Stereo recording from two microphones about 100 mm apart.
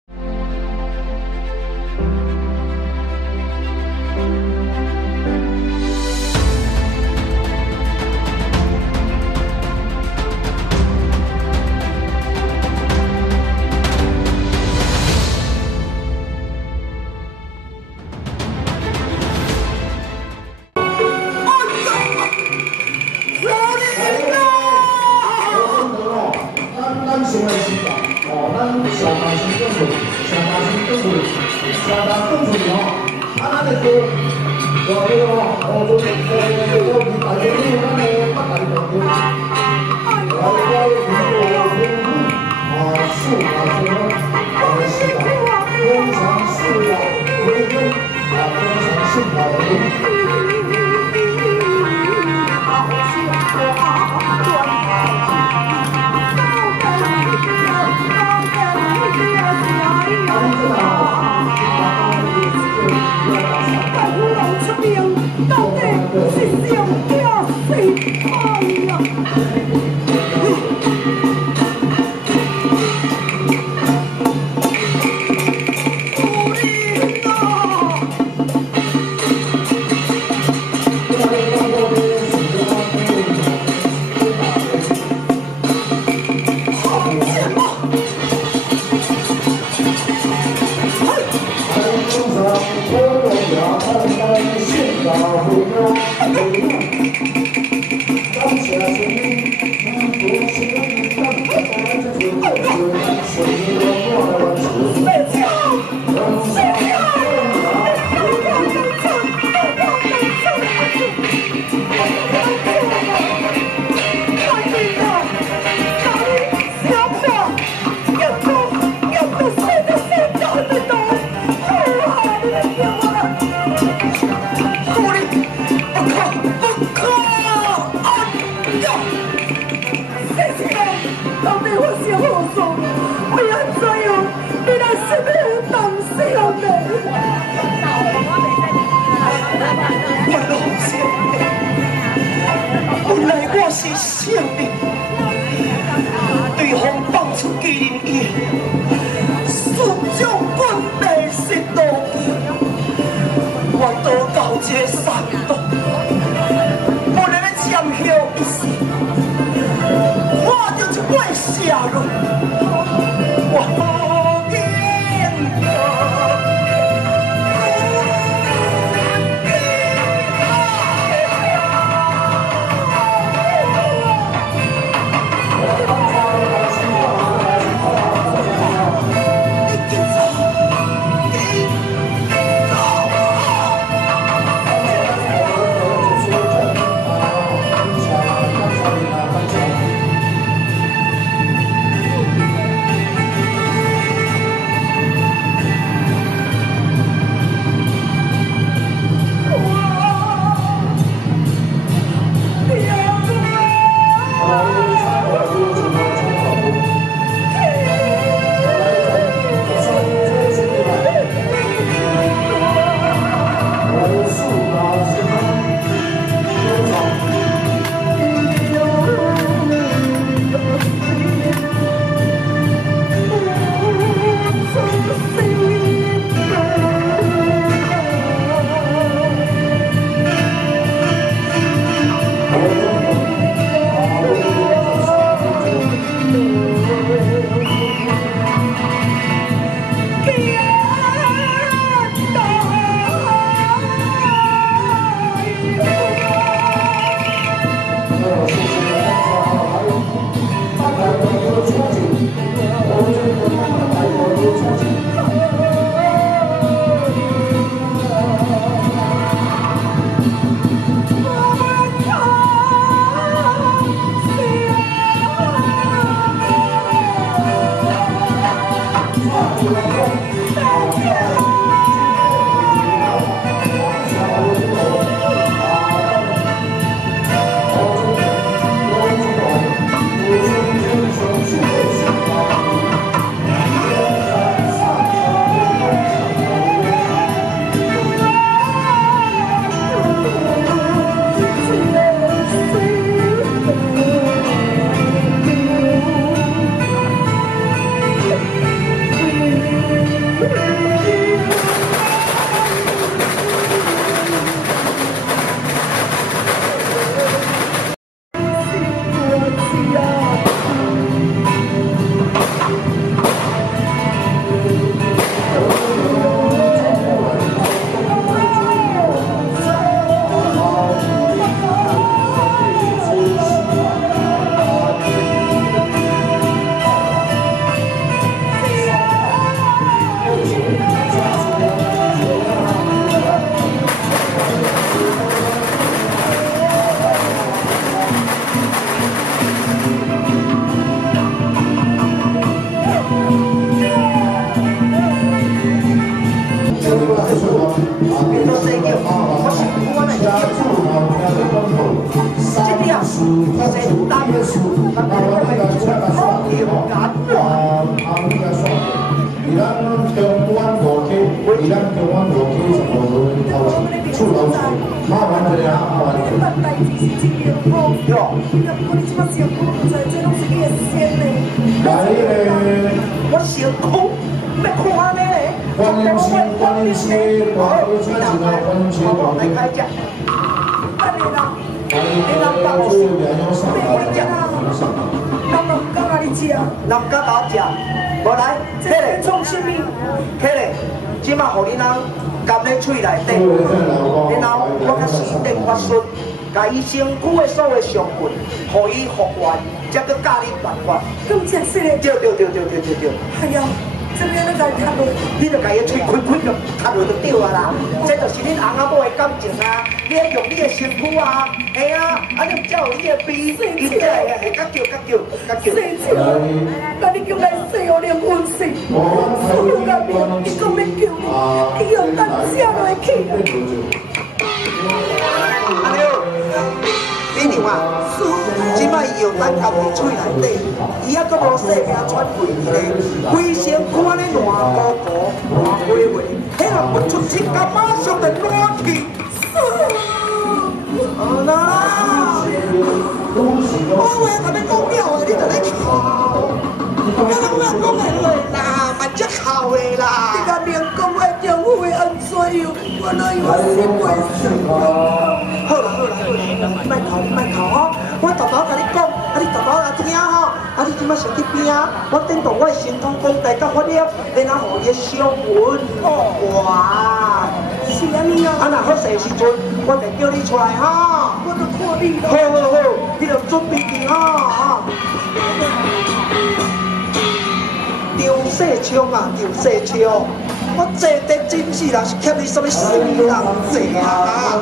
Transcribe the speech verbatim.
伊身躯的所有伤痕，互伊复原，才去教你办法。咁正式嘞？对对对对对对对。系啊，这边咧甲伊塌落，你著甲伊喙开开就塌落就对啊啦。这就是恁翁仔某的感情啊！你要用你的身躯啊，系啊，啊你才有你的美，伊才会会较叫较叫较叫。生气啊！但你叫来洗我两温水，所有个面你讲要叫我，伊用当写落去。阿廖。你娘啊，即摆伊用咱家己喙内底，伊还阁无细命喘气咧，规身躯安尼烂糊糊、烂灰灰，迄若不出气，甲马上就烂去。好啦，我话甲你讲了的，你就咧哭，你怎么讲的话啦？嘛只哭的啦。你甲明讲话政府会安怎样？我哪有心袂死啊？好啦好啦好啦，你莫哭你莫哭吼，我豆豆甲你讲，啊你豆豆来听吼，啊你即摆先去边啊，我等到我的神通广大甲发了，然后互你的伤魂复原。是安尼啊。啊若好势时阵，我就叫你出来吼。我都看你啦。好好好，你着准备去吼。张世昌啊，张世昌，我坐得真是啦，是欠你什么死人罪啊！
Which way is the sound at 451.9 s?
Centre (ahead or behind).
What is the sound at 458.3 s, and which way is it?
Music, 20° left (ahead or behind).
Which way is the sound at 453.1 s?
Centre (ahead or behind).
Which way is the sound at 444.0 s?
20° left (ahead or behind).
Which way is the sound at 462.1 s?
25° left (ahead or behind).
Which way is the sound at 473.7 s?
20° left (ahead or behind).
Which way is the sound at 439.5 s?
20° left (ahead or behind).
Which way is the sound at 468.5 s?
20° left (ahead or behind).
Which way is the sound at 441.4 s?
20° left (ahead or behind).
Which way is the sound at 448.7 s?
Centre (ahead or behind).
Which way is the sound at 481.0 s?
Centre (ahead or behind).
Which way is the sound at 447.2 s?
20° left (ahead or behind).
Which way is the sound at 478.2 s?
20° left (ahead or behind).